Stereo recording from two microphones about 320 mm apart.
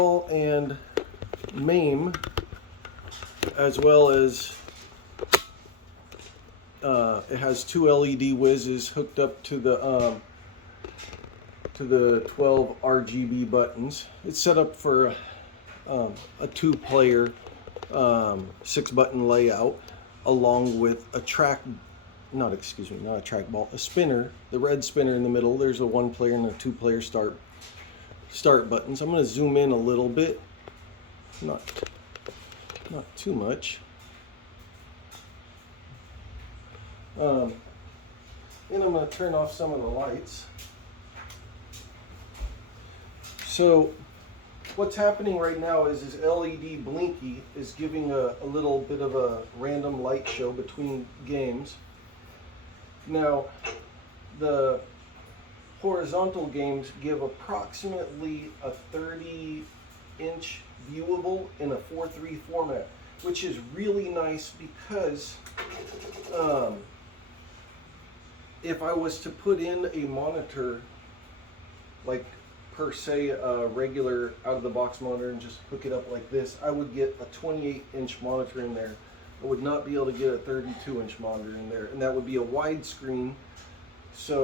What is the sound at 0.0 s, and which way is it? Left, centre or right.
Speech, centre.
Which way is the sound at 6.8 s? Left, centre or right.
Left.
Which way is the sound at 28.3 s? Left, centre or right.
Centre.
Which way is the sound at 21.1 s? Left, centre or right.
Centre.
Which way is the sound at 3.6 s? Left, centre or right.
Centre.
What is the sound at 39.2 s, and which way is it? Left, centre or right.
Speech, left.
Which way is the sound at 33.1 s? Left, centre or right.
Centre.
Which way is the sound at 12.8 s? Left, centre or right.
Centre.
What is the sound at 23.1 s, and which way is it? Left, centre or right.
Speech, left.